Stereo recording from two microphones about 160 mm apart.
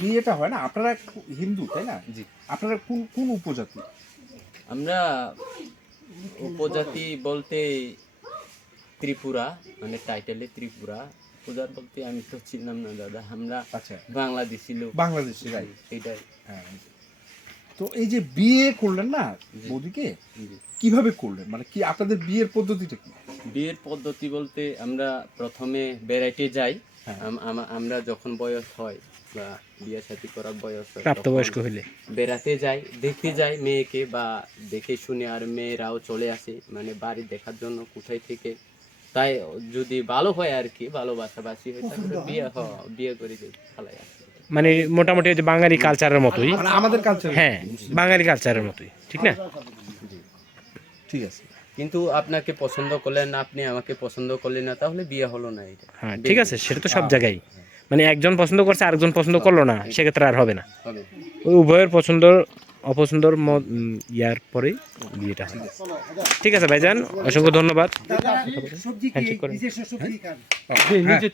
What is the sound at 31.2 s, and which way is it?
Speech, 5° left (ahead or behind).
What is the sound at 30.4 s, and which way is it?
Speech, 30° left (ahead or behind).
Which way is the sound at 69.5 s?
60° right (ahead or behind).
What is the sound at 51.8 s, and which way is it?
Speech, 15° left (ahead or behind).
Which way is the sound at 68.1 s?
55° right (ahead or behind).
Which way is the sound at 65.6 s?
50° right (ahead or behind).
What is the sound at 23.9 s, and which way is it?
Speech, 10° left (ahead or behind).